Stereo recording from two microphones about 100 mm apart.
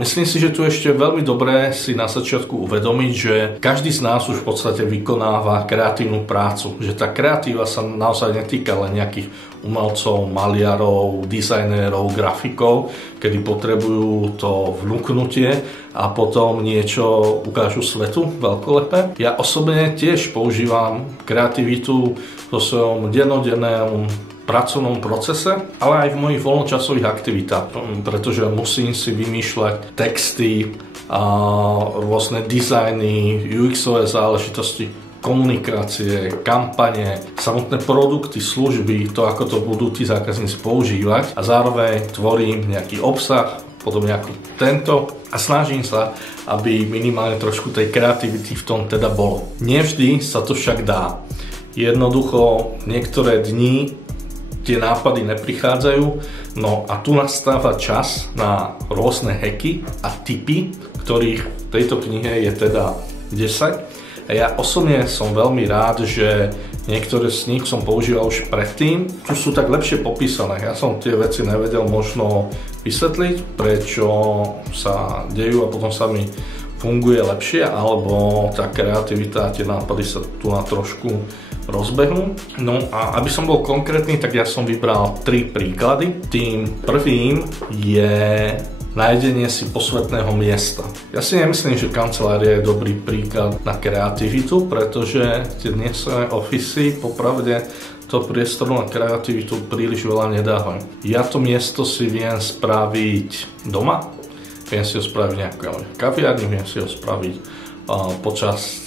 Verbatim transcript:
Myslím si, že tu ešte veľmi dobré si na začiatku uvedomiť, že každý z nás už v podstate vykonáva kreatívnu prácu. Že tá kreatíva sa naozaj netýka len nejakých umelcov, maliarov, dizajnérov, grafikov, kedy potrebujú to vnúknutie a potom niečo ukážu svetu veľkolepé. Ja osobne tiež používam kreativitu vo svojom dennodennom pracovnom procese, ale aj v mojich voľnočasových aktivitách, pretože musím si vymýšľať texty, a rôzne dizajny, ú exové záležitosti, komunikácie, kampane, samotné produkty, služby, to ako to budú tí zákazníci používať a zároveň tvorím nejaký obsah, podobne ako tento a snažím sa, aby minimálne trošku tej kreativity v tom teda bolo. Nevždy sa to však dá. Jednoducho niektoré dni tie nápady neprichádzajú, no a tu nastáva čas na rôzne hacky a tipy, ktorých v tejto knihe je teda desať. A ja osobne som veľmi rád, že niektoré z nich som používal už predtým, čo sú tak lepšie popísané. Ja som tie veci nevedel možno vysvetliť, prečo sa dejú a potom sa mi funguje lepšie, alebo tá kreativita a tie nápady sa tu na trošku rozbehnú. No a aby som bol konkrétny, tak ja som vybral tri príklady. Tým prvým je nájdenie si posvetného miesta. Ja si nemyslím, že kancelária je dobrý príklad na kreativitu, pretože tie dnesné ofisy popravde to priestoru na kreativitu príliš veľa nedávajú. Ja to miesto si viem spraviť doma, viem si ho spraviť v nejakej kaviarni, viem si ho spraviť uh, počas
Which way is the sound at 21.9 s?
5° left (ahead or behind).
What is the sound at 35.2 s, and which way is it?
Speech, centre (ahead or behind).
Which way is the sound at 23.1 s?
Centre (ahead or behind).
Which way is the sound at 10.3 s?
Centre (ahead or behind).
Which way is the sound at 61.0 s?
Centre (ahead or behind).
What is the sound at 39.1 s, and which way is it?
Speech, centre (ahead or behind).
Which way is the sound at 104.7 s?
Centre (ahead or behind).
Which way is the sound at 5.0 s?
Centre (ahead or behind).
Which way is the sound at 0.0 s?
Centre (ahead or behind).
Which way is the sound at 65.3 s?
Centre (ahead or behind).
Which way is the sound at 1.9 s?
15° left (ahead or behind).